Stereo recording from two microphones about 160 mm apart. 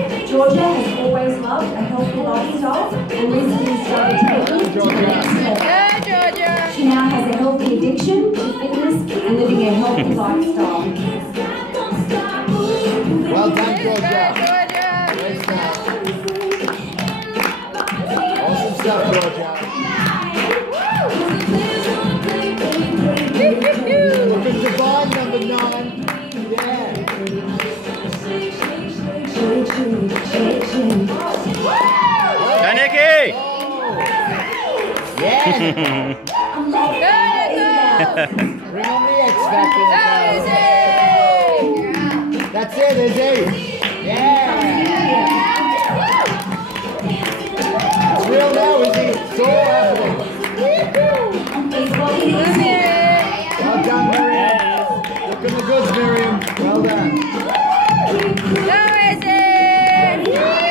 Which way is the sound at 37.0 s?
70° right (ahead or behind).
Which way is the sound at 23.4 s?
65° right (ahead or behind).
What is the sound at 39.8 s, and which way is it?
Speech, 70° right (ahead or behind).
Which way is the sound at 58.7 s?
70° right (ahead or behind).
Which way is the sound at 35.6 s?
5° left (ahead or behind).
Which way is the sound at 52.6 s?
70° right (ahead or behind).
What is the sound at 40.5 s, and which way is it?
Crowd, 70° right (ahead or behind).